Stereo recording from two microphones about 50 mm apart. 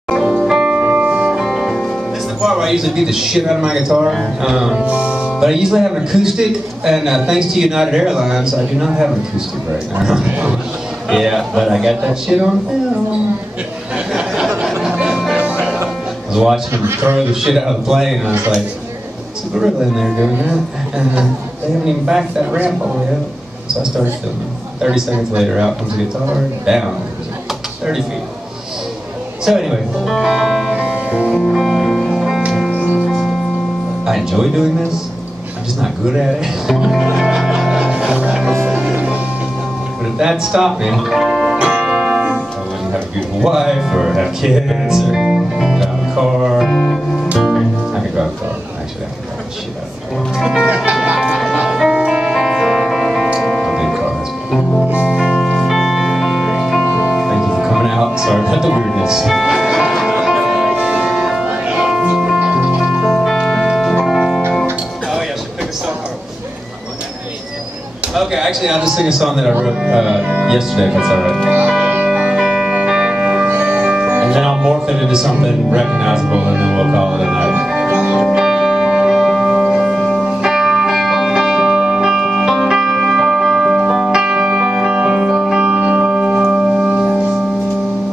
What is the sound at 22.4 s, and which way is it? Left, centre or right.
Speech, right.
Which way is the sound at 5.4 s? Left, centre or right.
Centre.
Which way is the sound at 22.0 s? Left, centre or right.
Centre.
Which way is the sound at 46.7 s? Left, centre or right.
Centre.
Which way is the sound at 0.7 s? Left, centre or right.
Right.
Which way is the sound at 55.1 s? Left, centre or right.
Centre.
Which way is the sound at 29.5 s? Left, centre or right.
Centre.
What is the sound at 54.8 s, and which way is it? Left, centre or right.
Music, right.